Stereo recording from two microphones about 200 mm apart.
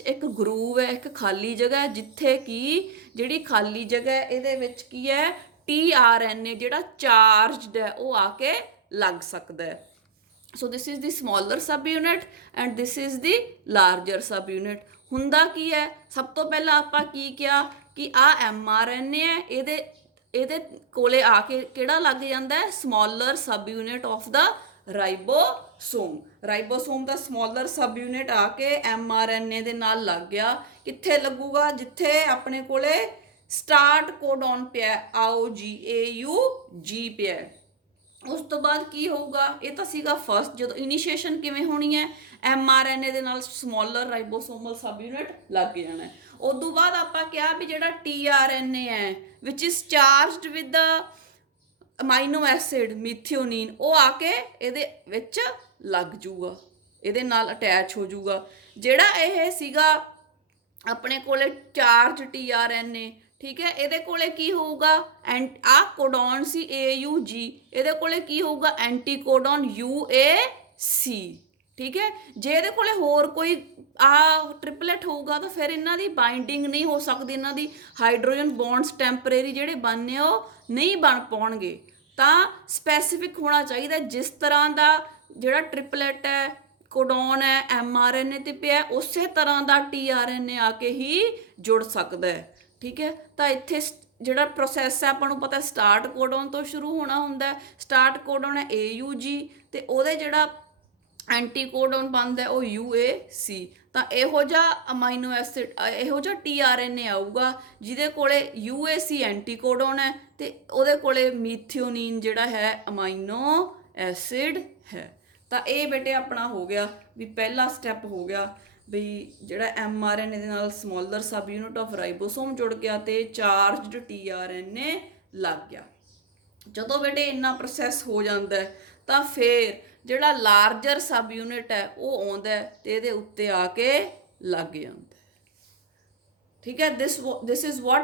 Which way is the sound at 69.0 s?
50° right (ahead or behind).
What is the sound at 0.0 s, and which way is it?
A woman's voice, 50° right (ahead or behind).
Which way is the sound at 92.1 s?
55° right (ahead or behind).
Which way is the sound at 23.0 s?
55° right (ahead or behind).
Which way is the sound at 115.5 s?
50° right (ahead or behind).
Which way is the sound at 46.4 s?
45° right (ahead or behind).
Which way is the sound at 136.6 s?
45° right (ahead or behind).